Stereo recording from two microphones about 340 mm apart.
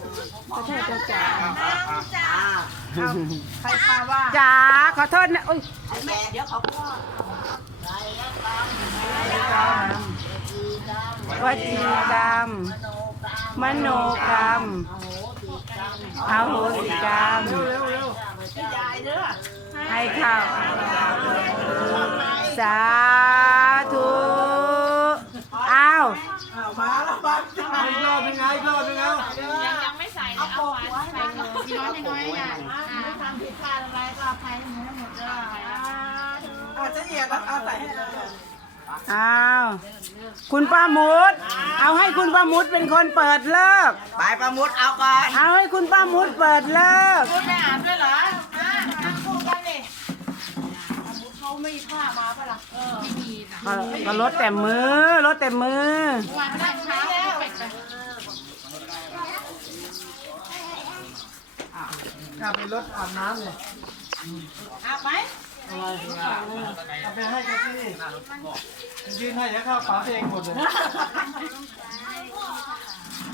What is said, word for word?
ขอโทษจ้าจ้าใครพาว่าจ้าขอโทษนะอุ้ยแม่เดี๋ยวเขาก็วจีกรรมมโนกรรมอโหสิกรรมให้ข้าวสาธุอ้าวมาแล้วมาอีกรอบเป็นไงอีกรอบเป็นไงยังยังไม่ใส่เลยเอาหวานใส่เลยพี่น้อยน้อยเนี่ยไม่ทำผิดพลาดอะไรก็อภัยให้หมดเลยอาจจะเหยียดแล้วเอาใส่ให้อ้าวคุณป้ามุดเอาให้คุณป้ามุดเป็นคนเปิดเลิกไปป้ามุดเอาก่อนเอาให้คุณป้ามุดเปิดเลิกมุดไม่อ่านด้วยเหรอนั่งคู่กันเลยเขาไม่ผ้ามาปะล่ะเออไม่มีก็รถแต่มือรถแต่มือวันนั้นเช้าแล้วข้าไปรถอาบน้ำเลยอาบไหมเอาไปให้กันที่ยืนให้แล้วข้าวป๋าเองหมดเลย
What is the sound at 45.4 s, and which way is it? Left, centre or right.
A woman's voice, centre.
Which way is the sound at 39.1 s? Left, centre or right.
Centre.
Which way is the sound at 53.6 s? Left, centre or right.
Centre.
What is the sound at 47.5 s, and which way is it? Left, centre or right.
Speech, left.